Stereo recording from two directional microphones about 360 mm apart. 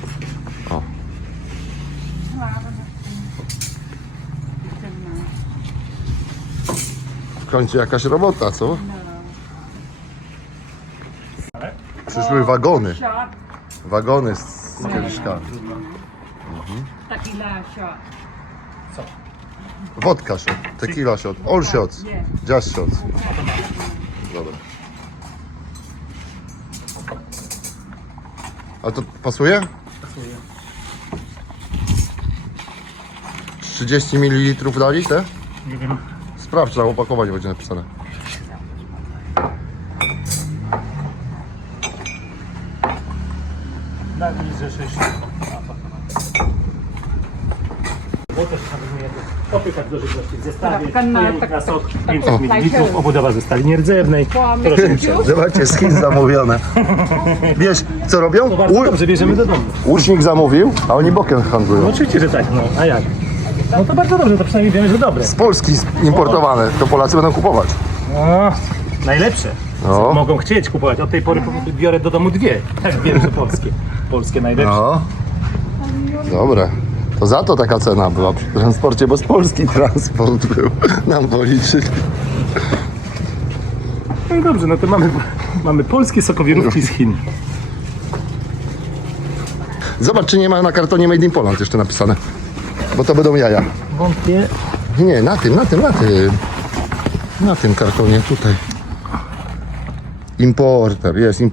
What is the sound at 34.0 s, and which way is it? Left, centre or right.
Speech, centre.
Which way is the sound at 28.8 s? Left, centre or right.
Centre.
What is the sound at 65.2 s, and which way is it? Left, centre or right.
Speech, centre.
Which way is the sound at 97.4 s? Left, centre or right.
Centre.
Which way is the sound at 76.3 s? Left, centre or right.
Centre.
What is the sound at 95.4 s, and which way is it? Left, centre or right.
A man's voice, centre.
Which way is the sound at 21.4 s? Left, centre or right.
Centre.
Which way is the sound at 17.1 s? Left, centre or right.
Centre.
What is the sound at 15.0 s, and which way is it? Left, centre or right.
Speech, centre.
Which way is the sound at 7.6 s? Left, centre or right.
Centre.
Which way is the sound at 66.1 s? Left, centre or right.
Centre.